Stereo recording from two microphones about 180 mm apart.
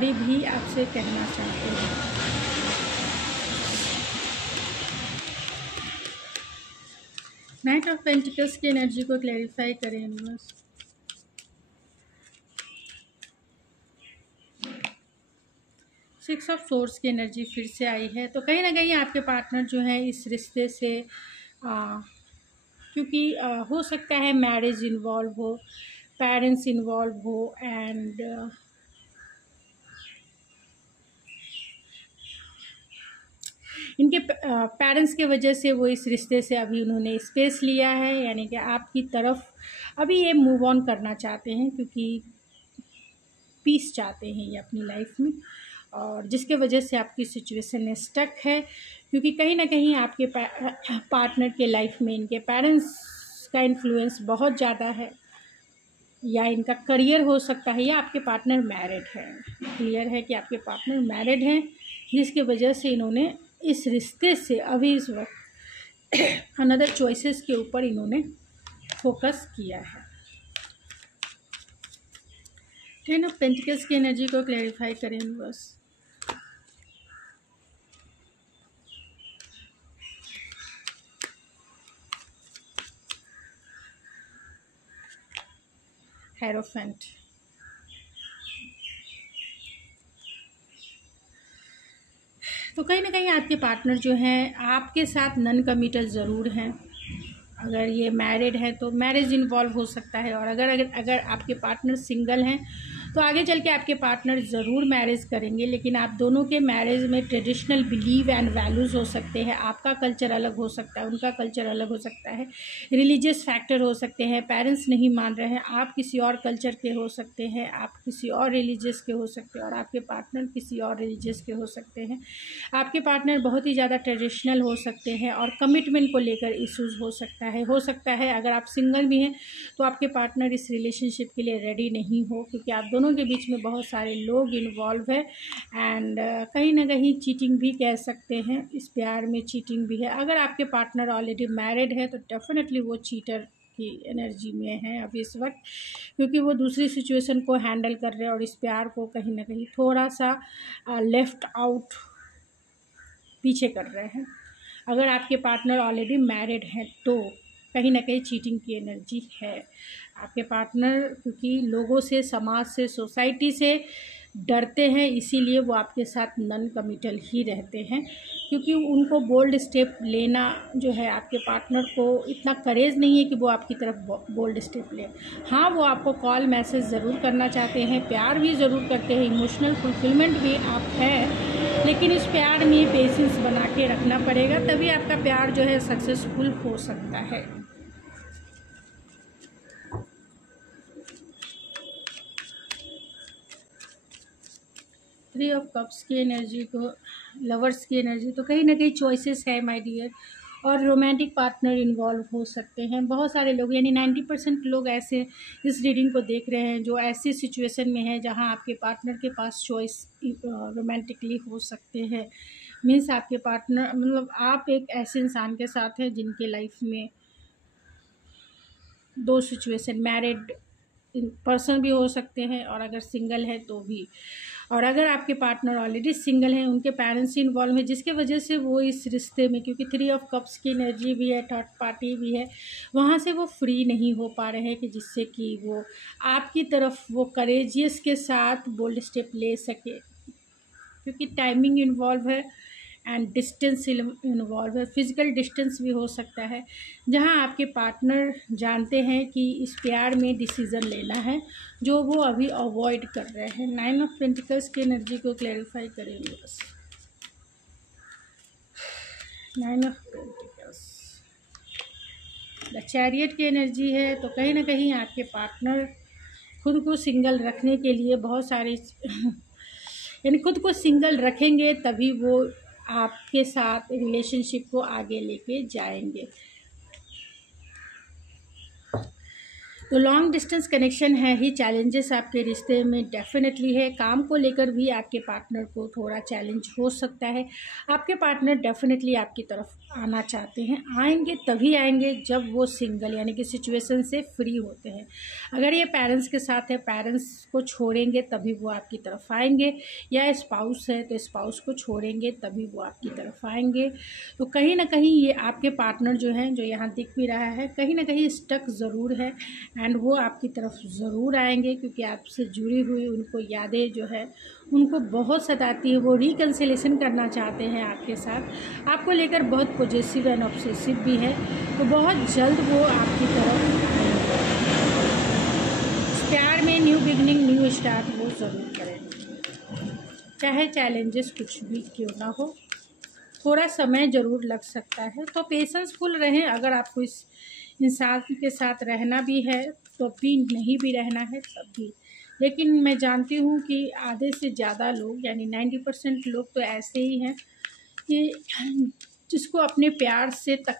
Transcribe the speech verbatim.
भी आपसे कहना चाहते हैं। नाइट ऑफ पेंटिकल्स की एनर्जी को क्लैरिफाई करें यूनिवर्स। सिक्स ऑफ सोर्ड्स की एनर्जी फिर से आई है, तो कहीं ना कहीं आपके पार्टनर जो है इस रिश्ते से आ, क्योंकि आ, हो सकता है मैरिज इन्वॉल्व हो, पेरेंट्स इन्वॉल्व हो, एंड इनके पेरेंट्स के वजह से वो इस रिश्ते से अभी उन्होंने स्पेस लिया है, यानी कि आपकी तरफ अभी ये मूव ऑन करना चाहते हैं क्योंकि पीस चाहते हैं ये अपनी लाइफ में, और जिसके वजह से आपकी सिचुएशन स्टक है क्योंकि कहीं ना कहीं आपके पार्टनर के लाइफ में इनके पेरेंट्स का इन्फ्लुएंस बहुत ज़्यादा है, या इनका करियर हो सकता है, या आपके पार्टनर मैरिड है। क्लियर है कि आपके पार्टनर मैरिड हैं, जिसके वजह से इन्होंने इस रिश्ते से अभी इस वक्त अनदर चॉइसेस के ऊपर इन्होंने फोकस किया है। टेन ऑफ पेंटिकल्स की एनर्जी को क्लैरिफाई करें बस। हेरोफेंट, तो कहीं ना कहीं आपके पार्टनर जो हैं आपके साथ नॉन कमिटल ज़रूर हैं। अगर ये मैरिड है तो मैरिज इन्वॉल्व हो सकता है, और अगर अगर अगर आपके पार्टनर सिंगल हैं तो आगे चल के आपके पार्टनर ज़रूर मैरिज करेंगे, लेकिन आप दोनों के मैरिज में ट्रेडिशनल बिलीव एंड वैल्यूज़ हो सकते हैं। आपका कल्चर अलग हो सकता है, उनका कल्चर अलग हो सकता है, रिलीजियस फैक्टर हो सकते हैं, पेरेंट्स नहीं मान रहे हैं, आप किसी और कल्चर के हो सकते हैं, आप किसी और रिलीजियस के हो सकते हैं, और आपके पार्टनर किसी और रिलीजियस के हो सकते हैं। आपके पार्टनर बहुत ही ज़्यादा ट्रेडिशनल हो सकते हैं, और कमिटमेंट को लेकर इशूज़ हो सकता है हो सकता है अगर आप सिंगल भी हैं तो आपके पार्टनर इस रिलेशनशिप के लिए रेडी नहीं हो, क्योंकि आप दोनों के बीच में बहुत सारे लोग इन्वॉल्व है, एंड कहीं ना कहीं चीटिंग भी कह सकते हैं, इस प्यार में चीटिंग भी है। अगर आपके पार्टनर ऑलरेडी मैरिड है तो डेफिनेटली वो चीटर की एनर्जी में है अभी इस वक्त, क्योंकि वो दूसरी सिचुएशन को हैंडल कर रहे हैं और इस प्यार को कहीं ना कहीं थोड़ा सा लेफ्ट आउट पीछे कर रहे हैं। अगर आपके पार्टनर ऑलरेडी मैरिड है तो कहीं ना कहीं चीटिंग की एनर्जी है। आपके पार्टनर क्योंकि लोगों से, समाज से, सोसाइटी से डरते हैं, इसीलिए वो आपके साथ नॉन कमिटल ही रहते हैं, क्योंकि उनको बोल्ड स्टेप लेना जो है आपके पार्टनर को इतना करेज नहीं है कि वो आपकी तरफ बोल्ड स्टेप ले। हाँ, वो आपको कॉल मैसेज ज़रूर करना चाहते हैं, प्यार भी ज़रूर करते हैं, इमोशनल फुलफिलमेंट भी आप है, लेकिन इस प्यार में पेशेंस बना के रखना पड़ेगा, तभी आपका प्यार जो है सक्सेसफुल हो सकता है। थ्री ऑफ कप्स की एनर्जी को, लवर्स की एनर्जी, तो कहीं ना कहीं चॉइसेस है माय डियर, और रोमांटिक पार्टनर इन्वॉल्व हो सकते हैं। बहुत सारे लोग यानी नब्बे परसेंट लोग ऐसे इस रीडिंग को देख रहे हैं जो ऐसी सिचुएशन में है जहां आपके पार्टनर के पास चॉइस रोमांटिकली हो सकते हैं। मीन्स आपके पार्टनर मतलब आप एक ऐसे इंसान के साथ हैं जिनके लाइफ में दो सिचुएशन, मैरिड पर्सन भी हो सकते हैं और अगर सिंगल है तो भी, और अगर आपके पार्टनर ऑलरेडी सिंगल हैं, उनके पेरेंट्स इन्वॉल्व हैं जिसके वजह से वो इस रिश्ते में, क्योंकि थ्री ऑफ कप्स की एनर्जी भी है, थर्ड पार्टी भी है, वहाँ से वो फ्री नहीं हो पा रहे हैं कि जिससे कि वो आपकी तरफ वो करेजियस के साथ बोल्ड स्टेप ले सके, क्योंकि टाइमिंग इन्वॉल्व है एंड डिस्टेंस इन्वॉल्व है। फिजिकल डिस्टेंस भी हो सकता है जहां आपके पार्टनर जानते हैं कि इस प्यार में डिसीज़न लेना है जो वो अभी अवॉइड कर रहे हैं। नाइन ऑफ पेंटिकल्स की एनर्जी को क्लैरिफाई करेंगे बस। Nine of pentacles, the chariot की एनर्जी है, तो कहीं ना कहीं आपके पार्टनर खुद को सिंगल रखने के लिए बहुत सारे यानी खुद को सिंगल रखेंगे तभी वो आपके साथ रिलेशनशिप को आगे लेके जाएंगे। तो लॉन्ग डिस्टेंस कनेक्शन है ही, चैलेंजेस आपके रिश्ते में डेफिनेटली है। काम को लेकर भी आपके पार्टनर को थोड़ा चैलेंज हो सकता है। आपके पार्टनर डेफिनेटली आपकी तरफ आना चाहते हैं, आएंगे तभी आएंगे जब वो सिंगल यानी कि सिचुएशन से फ्री होते हैं। अगर ये पेरेंट्स के साथ है, पेरेंट्स को छोड़ेंगे तभी वो आपकी तरफ आएंगे, या स्पाउस है तो स्पाउस को छोड़ेंगे तभी वो आपकी तरफ आएंगे। तो कहीं ना कहीं ये आपके पार्टनर जो हैं, जो यहाँ दिख भी रहा है, कहीं ना कहीं स्टक ज़रूर है एंड वो आपकी तरफ ज़रूर आएंगे, क्योंकि आपसे जुड़ी हुई उनको यादें जो है उनको बहुत सताती है। वो रिकन्सिलेशन करना चाहते हैं आपके साथ, आपको लेकर बहुत पॉजिटिव एंड ऑब्सेसिव भी है, तो बहुत जल्द वो आपकी तरफ आएंगे। प्यार में न्यू बिगनिंग, न्यू स्टार्ट वो ज़रूर करेंगे, चाहे चैलेंजेस कुछ भी क्यों ना हो। थोड़ा समय ज़रूर लग सकता है, तो पेशेंसफुल रहें। अगर आपको इस इंसान के साथ रहना भी है तो भी, नहीं भी रहना है तब भी, लेकिन मैं जानती हूँ कि आधे से ज़्यादा लोग यानी नब्बे परसेंट लोग तो ऐसे ही हैं कि जिसको अपने प्यार से तक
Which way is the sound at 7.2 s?
50° right (ahead or behind).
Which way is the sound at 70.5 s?
45° right (ahead or behind).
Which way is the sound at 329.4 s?
55° right (ahead or behind).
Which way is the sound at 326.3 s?
45° right (ahead or behind).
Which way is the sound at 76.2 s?
45° right (ahead or behind).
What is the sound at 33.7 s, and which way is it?
A woman's voice, 50° right (ahead or behind).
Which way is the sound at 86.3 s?
45° right (ahead or behind).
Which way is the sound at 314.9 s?
40° right (ahead or behind).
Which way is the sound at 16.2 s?
50° right (ahead or behind).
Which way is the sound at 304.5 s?
45° right (ahead or behind).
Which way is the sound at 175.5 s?
35° right (ahead or behind).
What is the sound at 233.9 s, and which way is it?
A woman's voice, 40° right (ahead or behind).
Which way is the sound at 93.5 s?
45° right (ahead or behind).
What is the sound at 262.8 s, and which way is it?
A woman's voice, 50° right (ahead or behind).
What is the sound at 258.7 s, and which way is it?
Gasp, 45° right (ahead or behind).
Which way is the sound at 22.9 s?
35° right (ahead or behind).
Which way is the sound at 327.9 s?
50° right (ahead or behind).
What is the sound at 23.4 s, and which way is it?
A woman's voice, 35° right (ahead or behind).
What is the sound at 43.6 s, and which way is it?
A woman's voice, 35° right (ahead or behind).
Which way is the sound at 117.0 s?
40° right (ahead or behind).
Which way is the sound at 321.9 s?
45° right (ahead or behind).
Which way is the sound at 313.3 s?
40° right (ahead or behind).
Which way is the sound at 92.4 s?
45° right (ahead or behind).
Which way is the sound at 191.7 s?
50° right (ahead or behind).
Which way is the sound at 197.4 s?
55° right (ahead or behind).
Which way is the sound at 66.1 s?
50° right (ahead or behind).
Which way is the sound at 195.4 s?
50° right (ahead or behind).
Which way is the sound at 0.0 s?
45° right (ahead or behind).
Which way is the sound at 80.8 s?
50° right (ahead or behind).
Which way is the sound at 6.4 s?
50° right (ahead or behind).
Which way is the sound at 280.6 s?
45° right (ahead or behind).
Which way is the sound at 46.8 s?
40° right (ahead or behind).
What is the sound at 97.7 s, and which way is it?
A woman's voice, 45° right (ahead or behind).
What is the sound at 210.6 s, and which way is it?
A woman's voice, 45° right (ahead or behind).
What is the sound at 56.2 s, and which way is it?
Speech, 35° right (ahead or behind).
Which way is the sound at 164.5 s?
40° right (ahead or behind).